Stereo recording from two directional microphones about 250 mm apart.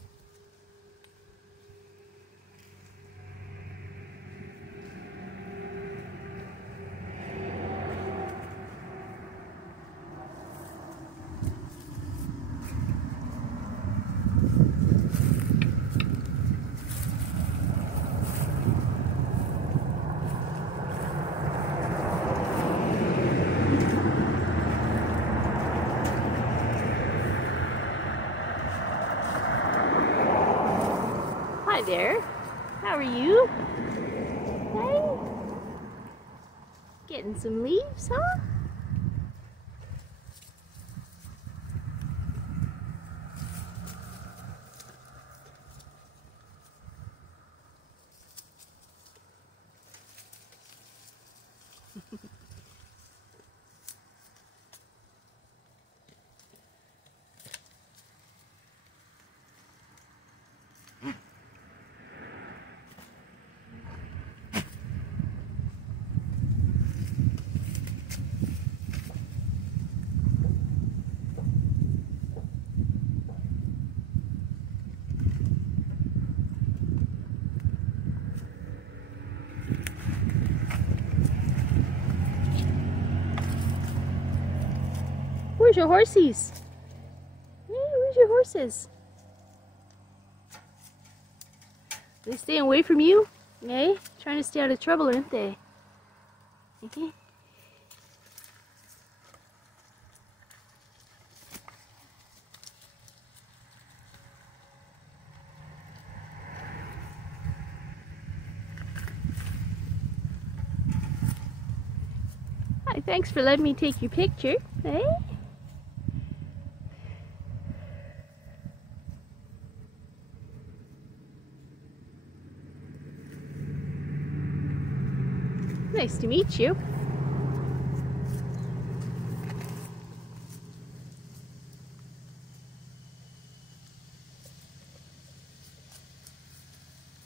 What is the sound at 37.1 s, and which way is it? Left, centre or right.
A woman's voice, centre.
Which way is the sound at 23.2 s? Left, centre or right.
Left.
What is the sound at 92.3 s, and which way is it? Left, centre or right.
Speech, centre.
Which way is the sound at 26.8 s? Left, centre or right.
Left.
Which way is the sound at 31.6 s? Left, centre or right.
Centre.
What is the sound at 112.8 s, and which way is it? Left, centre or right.
Speech, centre.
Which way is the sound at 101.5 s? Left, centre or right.
Centre.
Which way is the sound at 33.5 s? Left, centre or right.
Left.